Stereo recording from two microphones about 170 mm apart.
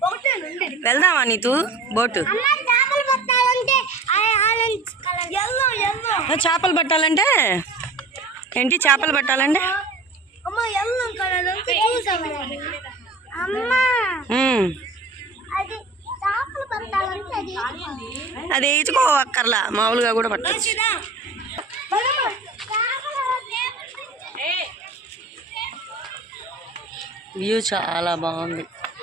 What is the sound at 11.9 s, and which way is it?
A woman's voice, 60° left (ahead or behind).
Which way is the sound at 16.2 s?
Centre (ahead or behind).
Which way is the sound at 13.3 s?
10° left (ahead or behind).